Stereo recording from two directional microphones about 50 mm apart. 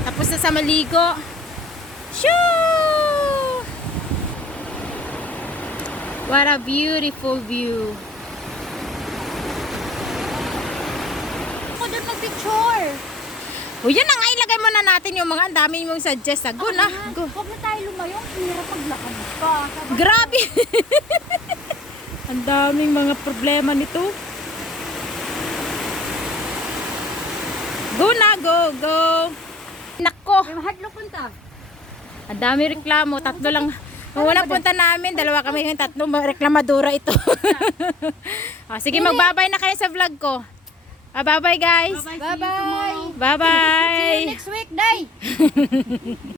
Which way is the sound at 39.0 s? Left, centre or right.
Left.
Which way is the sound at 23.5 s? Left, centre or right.
Left.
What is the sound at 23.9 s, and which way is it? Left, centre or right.
Pink noise, centre.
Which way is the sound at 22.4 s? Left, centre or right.
Left.